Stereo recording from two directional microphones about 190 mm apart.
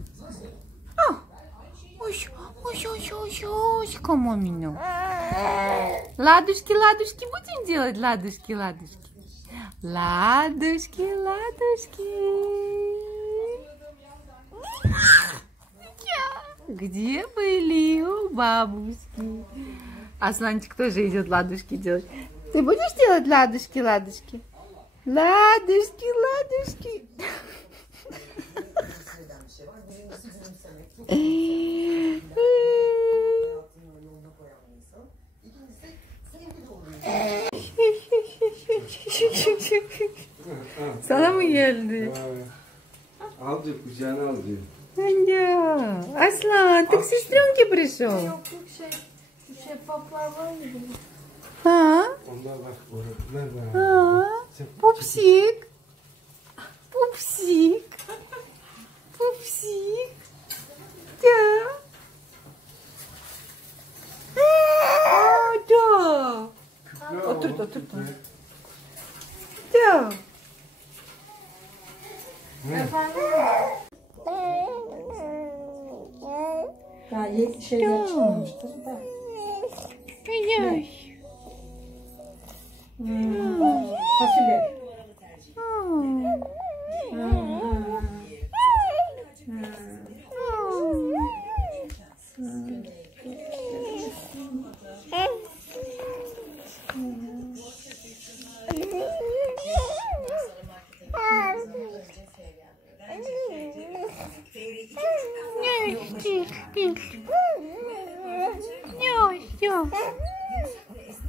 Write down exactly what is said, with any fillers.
Ось, ось, ось, ось, ось, камомину. Ладушки, ладушки, будем делать ладушки, ладушки. Ладушки, ладушки. Где были у бабушки? Асланчик тоже идет ладушки делать. Ты будешь делать ладушки, ладушки? Ладушки, ладушки. Sana mı geldi? Al diyor, kucağına al diyor. Ya, Aslan, ты к сестренке пришел? Yok, yok şey, şu şeffaflar var ya. Ha? Onlar bak, orada. Ha? Pupsik. Pupsik. Pupsik. Ya. Aa, da. Otur, otur. Da. Efendim? Daha yeni şeyler çıkmamıştır da. Ne? Hmm. Fasulye. Hmm. Hmm. Yok, yok.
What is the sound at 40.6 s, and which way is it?
Speech, 10° left (ahead or behind).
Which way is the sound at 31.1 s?
25° left (ahead or behind).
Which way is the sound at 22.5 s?
20° left (ahead or behind).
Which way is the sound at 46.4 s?
10° left (ahead or behind).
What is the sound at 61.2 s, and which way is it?
Speech, 15° right (ahead or behind).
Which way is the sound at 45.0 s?
10° left (ahead or behind).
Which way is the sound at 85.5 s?
15° left (ahead or behind).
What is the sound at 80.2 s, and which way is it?
A woman's voice, 5° right (ahead or behind).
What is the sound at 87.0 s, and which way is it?
Music, 10° right (ahead or behind).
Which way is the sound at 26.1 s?
5° left (ahead or behind).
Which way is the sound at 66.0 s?
25° right (ahead or behind).